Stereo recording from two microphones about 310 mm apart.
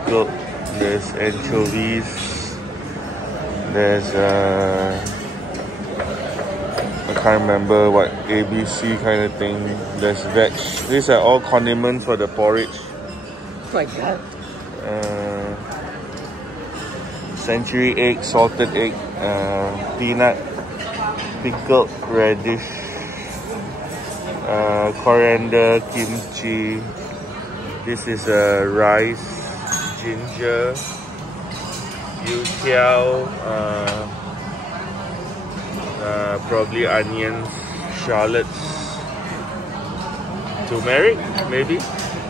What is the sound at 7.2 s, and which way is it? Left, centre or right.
A man's voice, centre.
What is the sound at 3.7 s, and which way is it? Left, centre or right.
A man's voice, centre.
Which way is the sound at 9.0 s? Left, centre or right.
Centre.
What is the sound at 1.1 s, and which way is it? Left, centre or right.
A man's voice, centre.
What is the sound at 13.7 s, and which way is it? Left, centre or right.
Speech, right.